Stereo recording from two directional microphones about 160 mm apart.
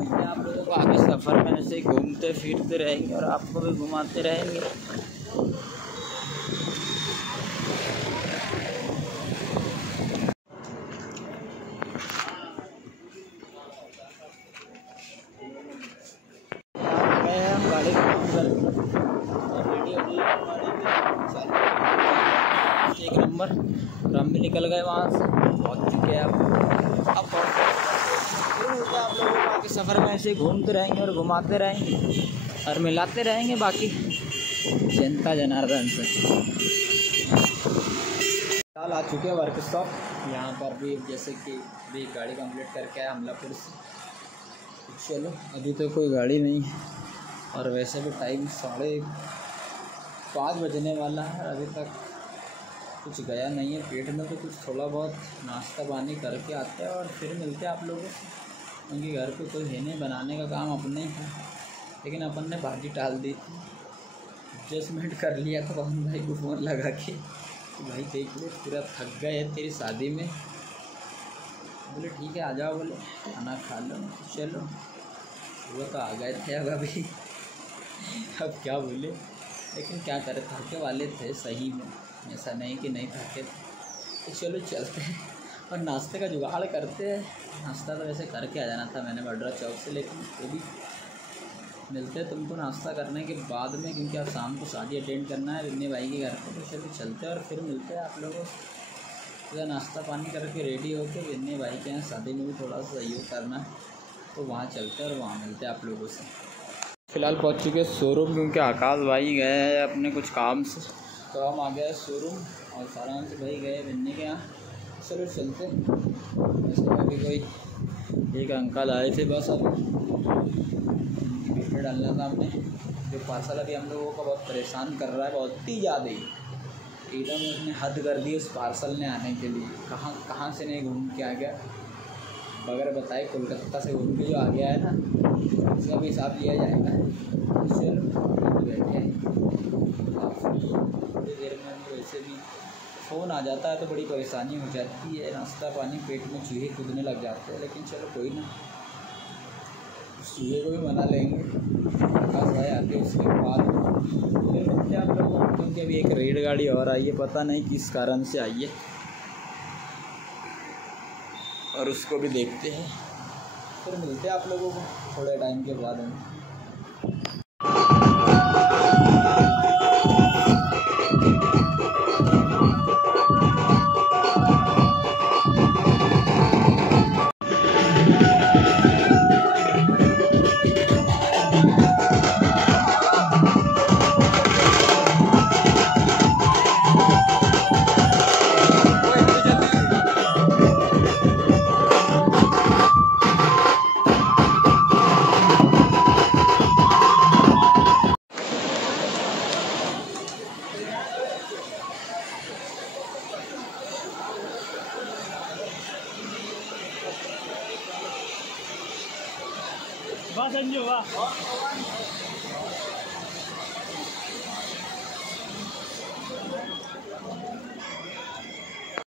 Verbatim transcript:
आप लोगों को आगे सफ़र में ऐसे घूमते फिरते रहेंगे और आपको भी घुमाते रहेंगे। गाड़ी एक नंबर हम भी निकल गए वहाँ से, पहुँच चुके हैं अब अब आप लोगों को आगे सफ़र में ऐसे घूमते रहेंगे और घुमाते रहेंगे और मिलाते रहेंगे बाकी जनता जनार्दन से। फिलहाल आ चुके हैं वर्कशॉप, यहाँ पर भी जैसे कि भी गाड़ी कंप्लीट करके आया हमलापुर से। चलो अभी तो कोई गाड़ी नहीं है और वैसे भी टाइम साढ़े पाँच बजने वाला है, अभी तक कुछ गया नहीं है पेट में, तो कुछ थोड़ा बहुत नाश्ता पानी करके आते हैं और फिर मिलते हैं आप लोगों से, क्योंकि घर पे कोई है नहीं, बनाने का काम अपने ही है। लेकिन अपन ने भाजी टाल दी थी, एडजस्टमेंट कर लिया था पवन भाई को फ़ोन लगा के तो भाई देख ले पूरा थक गए तेरी शादी में, बोले ठीक है आ जाओ, बोले खाना खा लो। चलो वो तो आ गए थे, अब अभी अब क्या बोले, लेकिन क्या करें थके वाले थे सही में, ऐसा नहीं कि नहीं थके थे। तो चलो चलते हैं और नाश्ते का जुगाड़ करते हैं। नाश्ता तो वैसे करके आ जाना था मैंने बड्रा चौक से, लेकिन वो भी मिलते हैं तुमको नाश्ता करने के बाद में, क्योंकि अब शाम को शादी अटेंड करना है बिन्नी भाई के घर पर। तो चलो चलते हैं और फिर मिलते हैं आप लोगों को। तो नाश्ता पानी करके रेडी होकर बिन्नी भाई के यहाँ शादी में भी थोड़ा सा सहयोग करना है, तो वहाँ चलते हैं और वहाँ मिलते हैं आप लोगों से। फ़िलहाल पहुँच चुके शोरूम, क्योंकि आकाश भाई गए हैं अपने कुछ काम से, तो हम आ गए शोरूम और सारांश भाई गए बिन्नी के यहाँ। चलो चलते। वैसे अभी कोई एक अंकल आए थे बस, अब वीडियो डालना था हमने, जो पार्सल अभी हम लोगों को बहुत परेशान कर रहा है, बहुत ही ज़्यादा ही एकदम उसने हद कर दी उस पार्सल ने आने के लिए। कहाँ कहाँ से नहीं घूम के आ गया, बगैर बताए कोलकाता से घूम के जो आ गया है ना, उसका भी हिसाब लिया जाएगा। चलो बैठे हैं, थोड़ी देर में वैसे भी फ़ोन आ जाता है तो बड़ी परेशानी हो जाती है, नाश्ता पानी पेट में चूहे कूदने लग जाते हैं। लेकिन चलो कोई ना, उस चूहे को भी मना लेंगे आकाश भाई आके, उसके बाद फिर मिलते हैं आप लोगों को, क्योंकि अभी एक रेड गाड़ी और आई है, पता नहीं किस कारण से आई है, और उसको भी देखते हैं, फिर मिलते हैं आप लोगों को थोड़े टाइम के बाद में। वाह संजू वाह।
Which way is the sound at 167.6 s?
15° right (ahead or behind).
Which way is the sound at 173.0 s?
5° right (ahead or behind).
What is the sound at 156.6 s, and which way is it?
Speech, 20° left (ahead or behind).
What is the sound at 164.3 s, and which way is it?
Speech, 20° right (ahead or behind).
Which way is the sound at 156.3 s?
5° left (ahead or behind).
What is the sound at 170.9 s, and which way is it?
Music, 10° right (ahead or behind).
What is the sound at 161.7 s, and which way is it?
Speech, 10° right (ahead or behind).